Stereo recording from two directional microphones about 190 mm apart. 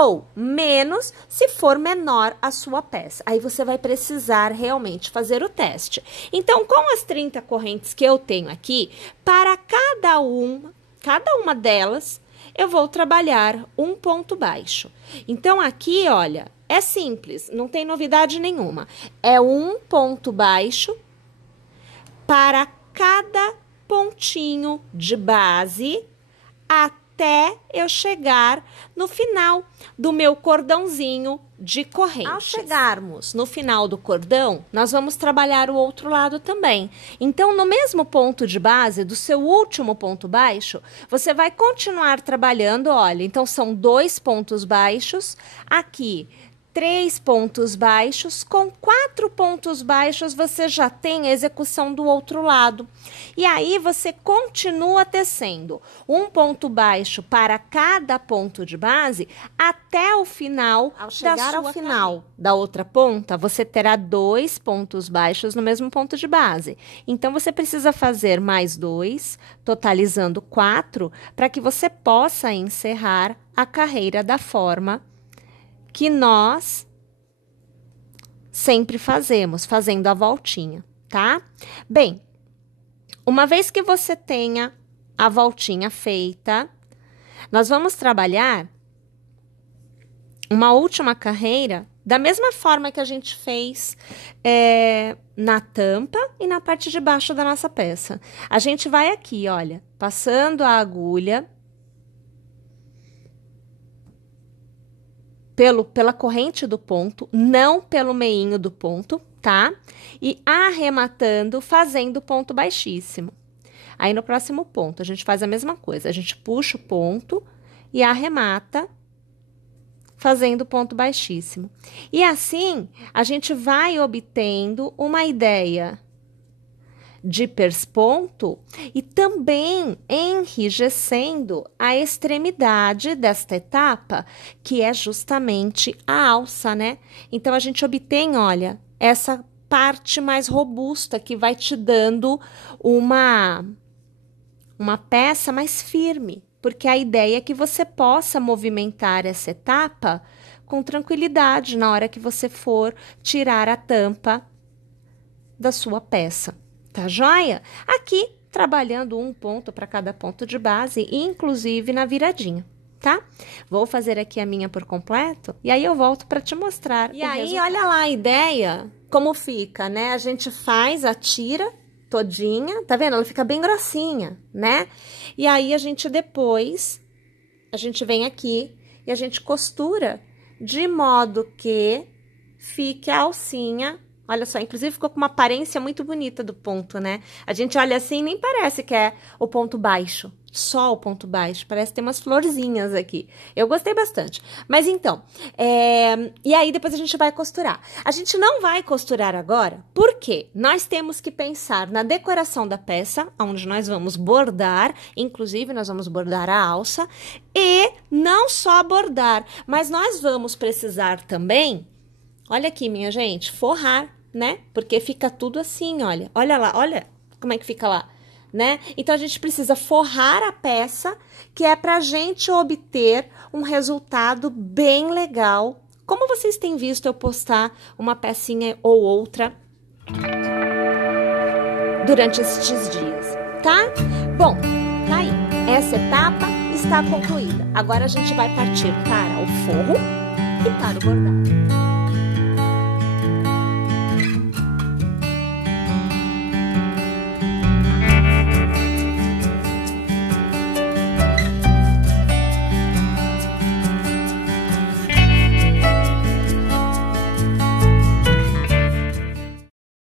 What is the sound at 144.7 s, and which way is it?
A woman's voice, 50° right (ahead or behind).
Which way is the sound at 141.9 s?
30° right (ahead or behind).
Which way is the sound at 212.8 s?
35° right (ahead or behind).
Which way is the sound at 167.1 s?
5° right (ahead or behind).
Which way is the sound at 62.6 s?
35° right (ahead or behind).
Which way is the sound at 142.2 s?
50° right (ahead or behind).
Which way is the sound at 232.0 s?
35° right (ahead or behind).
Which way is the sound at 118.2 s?
45° right (ahead or behind).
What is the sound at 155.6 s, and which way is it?
A woman's voice, 50° right (ahead or behind).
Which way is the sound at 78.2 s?
50° right (ahead or behind).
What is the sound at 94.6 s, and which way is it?
Speech, 45° right (ahead or behind).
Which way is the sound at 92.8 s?
20° right (ahead or behind).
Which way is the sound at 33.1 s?
35° right (ahead or behind).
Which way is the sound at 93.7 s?
50° right (ahead or behind).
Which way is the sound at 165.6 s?
50° right (ahead or behind).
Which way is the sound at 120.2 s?
45° right (ahead or behind).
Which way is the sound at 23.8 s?
40° right (ahead or behind).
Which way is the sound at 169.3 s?
15° right (ahead or behind).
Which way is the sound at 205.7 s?
20° right (ahead or behind).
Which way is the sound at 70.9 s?
50° right (ahead or behind).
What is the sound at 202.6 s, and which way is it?
Speech, 30° right (ahead or behind).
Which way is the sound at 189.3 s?
10° right (ahead or behind).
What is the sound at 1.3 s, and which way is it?
A woman's voice, 25° right (ahead or behind).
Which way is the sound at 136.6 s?
45° right (ahead or behind).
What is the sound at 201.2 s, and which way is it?
A woman's voice, 15° right (ahead or behind).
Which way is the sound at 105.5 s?
50° right (ahead or behind).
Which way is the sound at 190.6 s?
35° right (ahead or behind).